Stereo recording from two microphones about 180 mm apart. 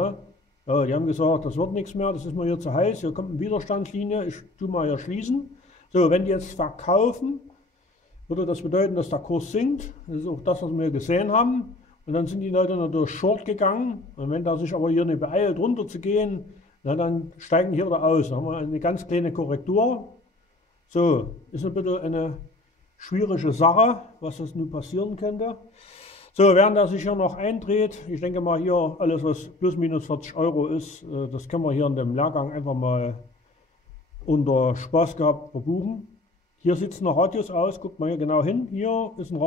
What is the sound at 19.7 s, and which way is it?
A man's voice, 40° left (ahead or behind).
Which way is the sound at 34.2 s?
40° left (ahead or behind).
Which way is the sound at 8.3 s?
45° left (ahead or behind).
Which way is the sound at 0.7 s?
40° left (ahead or behind).